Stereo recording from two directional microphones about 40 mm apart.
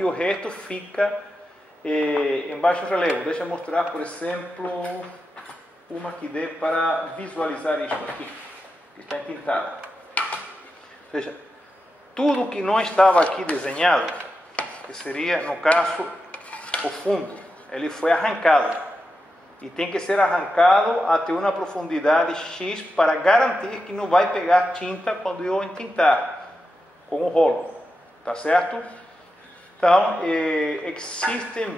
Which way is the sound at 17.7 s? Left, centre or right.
Centre.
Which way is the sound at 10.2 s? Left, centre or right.
Left.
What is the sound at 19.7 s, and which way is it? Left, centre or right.
Speech, left.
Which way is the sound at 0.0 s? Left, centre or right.
Left.